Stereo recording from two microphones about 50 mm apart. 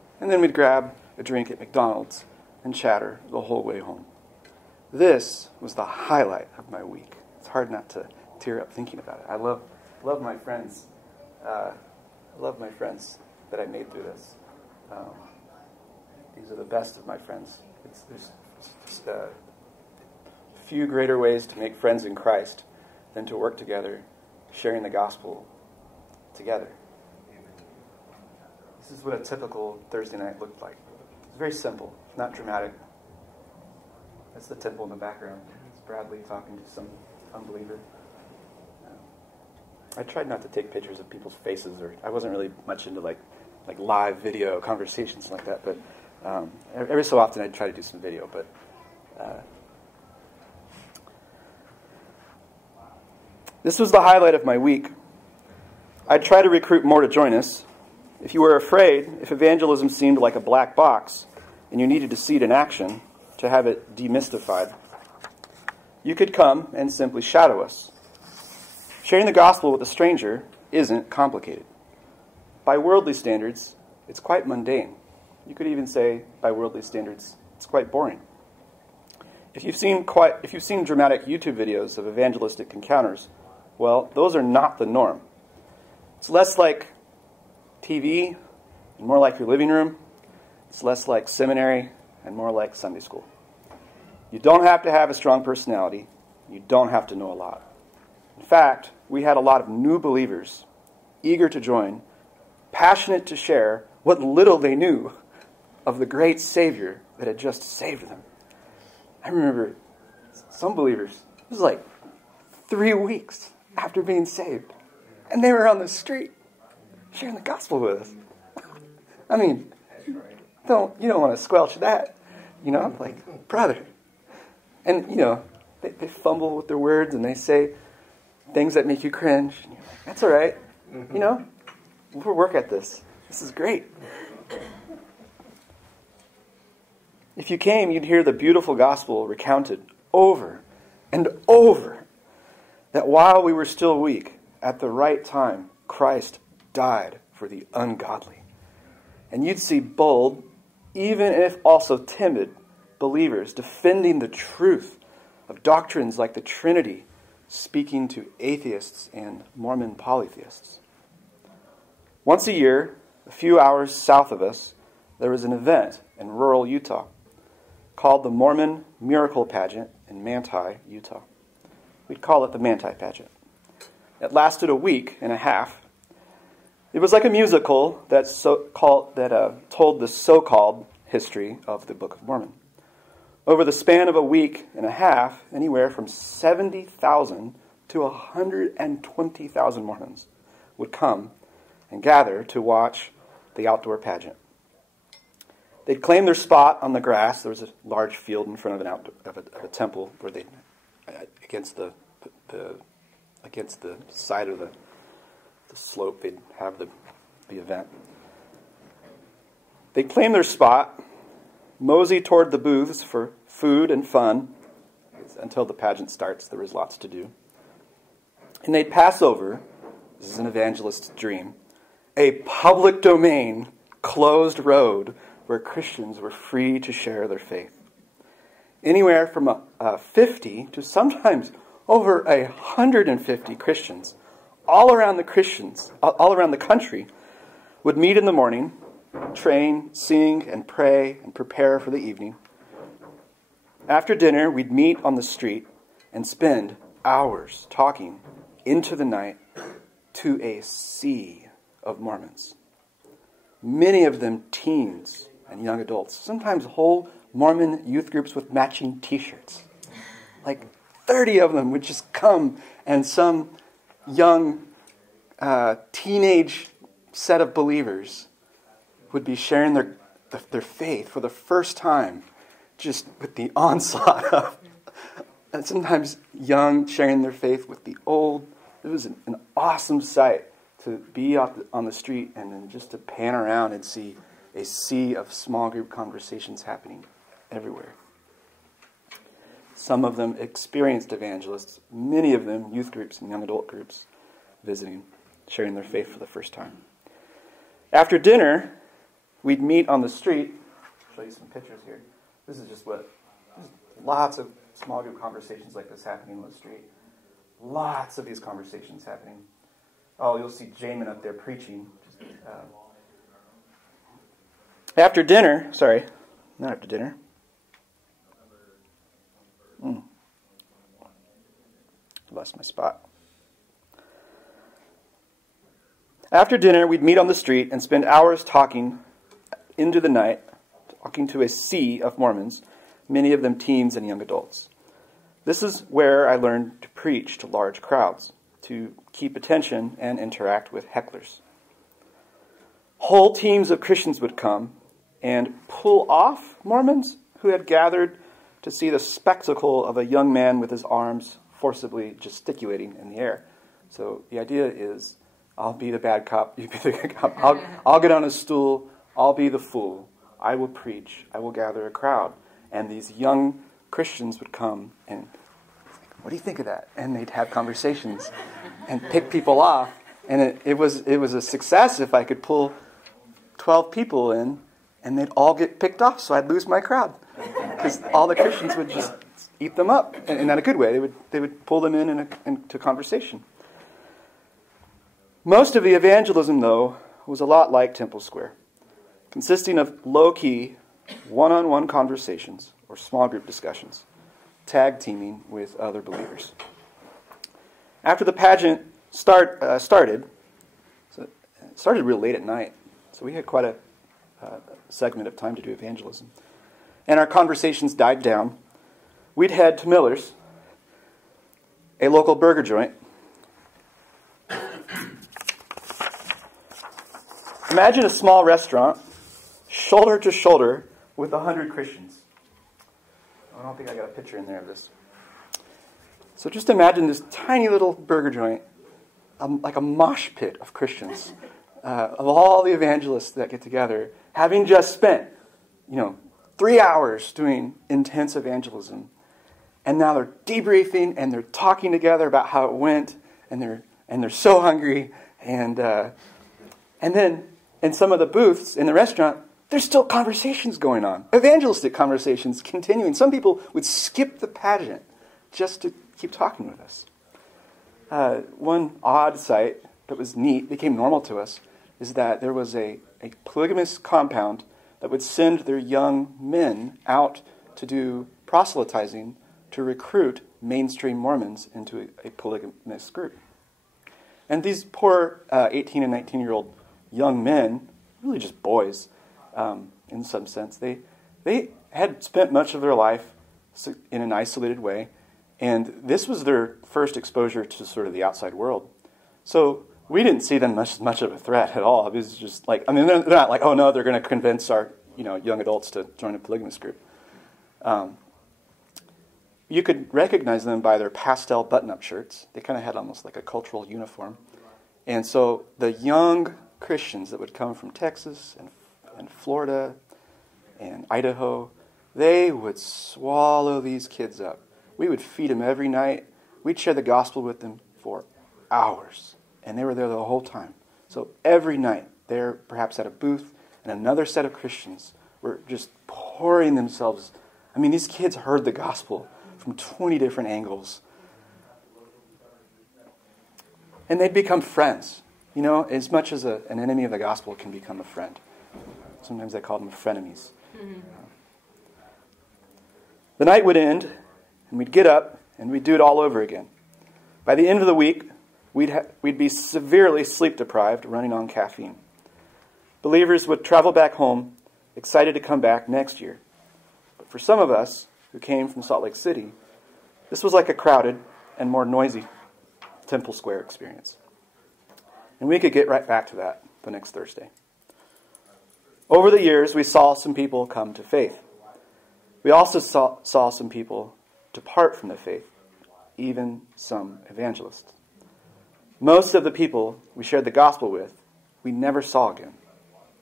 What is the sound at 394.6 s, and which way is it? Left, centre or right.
Speech, right.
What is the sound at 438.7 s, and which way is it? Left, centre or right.
A man's voice, right.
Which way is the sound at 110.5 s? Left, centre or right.
Right.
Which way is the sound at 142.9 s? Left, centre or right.
Right.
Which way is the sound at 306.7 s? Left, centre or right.
Right.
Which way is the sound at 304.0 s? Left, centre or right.
Right.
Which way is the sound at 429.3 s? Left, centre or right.
Right.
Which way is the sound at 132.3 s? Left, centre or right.
Right.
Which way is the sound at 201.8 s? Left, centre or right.
Right.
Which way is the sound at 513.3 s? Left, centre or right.
Centre.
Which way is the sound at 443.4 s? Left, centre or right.
Centre.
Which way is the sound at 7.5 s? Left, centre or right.
Right.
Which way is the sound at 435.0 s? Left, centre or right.
Right.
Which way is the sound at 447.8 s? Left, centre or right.
Right.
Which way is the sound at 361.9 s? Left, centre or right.
Right.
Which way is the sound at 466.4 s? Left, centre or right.
Right.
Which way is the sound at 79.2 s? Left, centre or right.
Right.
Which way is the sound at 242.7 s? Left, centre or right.
Centre.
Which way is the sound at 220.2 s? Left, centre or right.
Right.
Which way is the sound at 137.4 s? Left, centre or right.
Right.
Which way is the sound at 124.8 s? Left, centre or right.
Right.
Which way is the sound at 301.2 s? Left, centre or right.
Right.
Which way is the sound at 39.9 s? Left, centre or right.
Right.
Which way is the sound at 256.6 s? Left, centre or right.
Right.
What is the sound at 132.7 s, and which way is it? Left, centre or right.
Speech, right.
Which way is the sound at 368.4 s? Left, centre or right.
Centre.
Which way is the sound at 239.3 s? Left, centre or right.
Right.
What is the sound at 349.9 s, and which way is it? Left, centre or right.
A man's voice, right.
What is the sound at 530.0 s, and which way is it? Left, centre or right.
A man's voice, centre.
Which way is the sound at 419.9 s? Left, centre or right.
Right.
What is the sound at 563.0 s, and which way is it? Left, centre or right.
Speech, right.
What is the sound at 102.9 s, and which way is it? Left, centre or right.
Speech, right.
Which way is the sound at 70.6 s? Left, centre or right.
Right.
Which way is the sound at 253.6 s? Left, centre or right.
Right.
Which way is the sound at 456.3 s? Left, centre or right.
Right.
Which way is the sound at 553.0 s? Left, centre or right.
Right.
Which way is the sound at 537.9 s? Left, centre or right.
Centre.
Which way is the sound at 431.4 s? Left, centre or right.
Centre.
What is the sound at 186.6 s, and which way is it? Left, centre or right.
Speech, right.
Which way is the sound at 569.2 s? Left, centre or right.
Right.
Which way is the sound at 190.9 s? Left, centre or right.
Right.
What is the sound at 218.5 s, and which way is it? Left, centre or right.
Speech, right.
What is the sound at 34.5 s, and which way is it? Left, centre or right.
Speech, right.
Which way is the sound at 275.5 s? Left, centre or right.
Centre.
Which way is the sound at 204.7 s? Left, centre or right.
Right.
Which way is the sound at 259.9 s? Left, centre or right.
Centre.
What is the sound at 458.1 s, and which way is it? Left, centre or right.
Speech, right.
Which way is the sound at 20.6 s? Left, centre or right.
Right.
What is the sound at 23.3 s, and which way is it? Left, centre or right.
Speech, right.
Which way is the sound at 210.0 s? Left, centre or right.
Right.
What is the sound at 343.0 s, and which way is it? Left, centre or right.
Speech, right.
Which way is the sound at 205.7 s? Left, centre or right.
Right.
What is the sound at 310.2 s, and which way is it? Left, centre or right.
A man's voice, right.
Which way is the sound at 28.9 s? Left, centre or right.
Right.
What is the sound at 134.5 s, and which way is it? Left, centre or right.
Cough, centre.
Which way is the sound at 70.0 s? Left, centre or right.
Right.